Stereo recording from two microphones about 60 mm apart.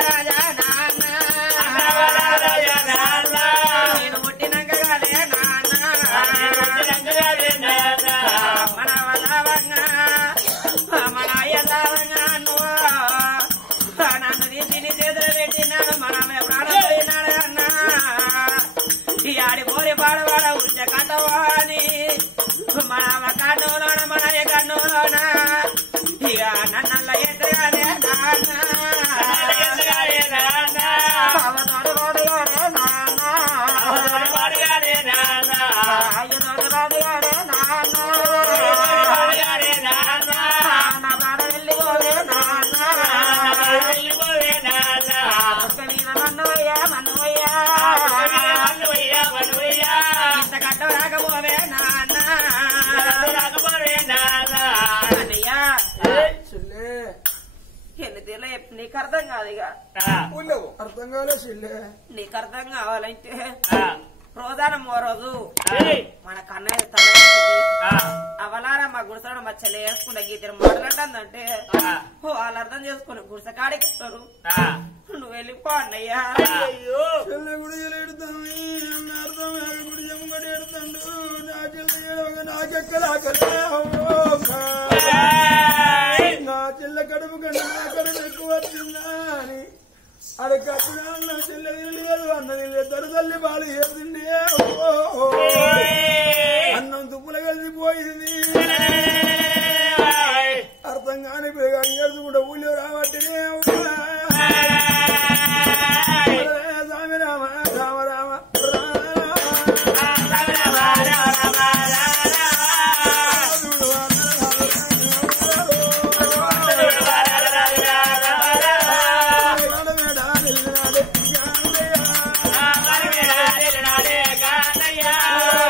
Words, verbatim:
నేను పుట్టినాక కాదే నాన్న మన వల్లవంగా మన అయ్యవంగా నన్ను తీసి నీ చేతులు పెట్టినాడు మనమే ప్రాణం పోయినాడు అన్నా ఈ ఆడి పోరి పాడవాడ ఉంటే కట్టవాని మన కన్నులోన మన కన్నులోన ఇక నన్నల్ల ఎదుగానే నాన్న ఇంత కట్ట రాకపోవే నాన్న రాకపోవే నాన్న అన్నయ్యా ఎన్ని తీర్లో నీకు అర్థం కాదు ఇక అర్థం కాలే చెల్లె నీకు అర్థం కావాలంటే రోజాన మో రోజు మన కన్నయ్య తల అవలారా మా గుడిసెలో మా చెల్లె వేసుకుంటే గీతలు మాట్లాడంటే వాళ్ళు అర్థం చేసుకుని గుడిసె కాడికి వస్తారు నువ్వు వెళ్ళిపో అన్నయ్యా చెల్లె గుడి అర్థం గుడి ఎమ్మడి ఎడుతాడు నాకెక్కడ నా చెల్లె కడుపు కన్నా కడుపు ఎక్కువ వచ్చిందా అని అరే కట్టినా నా చెల్లె లేదు అన్నది ఇద్దరు తల్లి బాలు చేసింది అన్నం తుప్పులు కలిసిపోయింది అర్థం కాని అంగేసి కూడా ఊళ్ళో రాబట్టినే రామ రామ రామ రామ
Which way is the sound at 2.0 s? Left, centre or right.
Left.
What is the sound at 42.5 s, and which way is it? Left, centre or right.
Music, right.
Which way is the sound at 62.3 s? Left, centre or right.
Right.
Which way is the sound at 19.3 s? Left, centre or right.
Right.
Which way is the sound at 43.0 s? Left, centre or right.
Left.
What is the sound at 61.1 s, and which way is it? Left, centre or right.
Speech, left.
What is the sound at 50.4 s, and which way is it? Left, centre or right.
Music, right.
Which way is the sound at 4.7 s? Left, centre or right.
Right.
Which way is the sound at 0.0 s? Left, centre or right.
Right.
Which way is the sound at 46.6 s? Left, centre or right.
Right.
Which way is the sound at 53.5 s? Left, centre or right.
Left.